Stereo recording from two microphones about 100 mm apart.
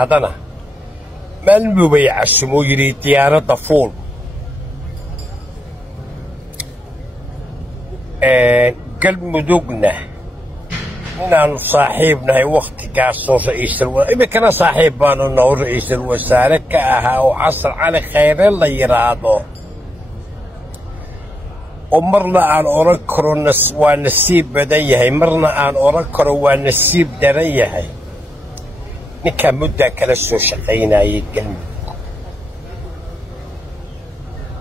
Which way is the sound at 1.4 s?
15° right (ahead or behind).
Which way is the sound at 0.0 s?
15° right (ahead or behind).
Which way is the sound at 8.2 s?
15° right (ahead or behind).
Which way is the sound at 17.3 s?
20° right (ahead or behind).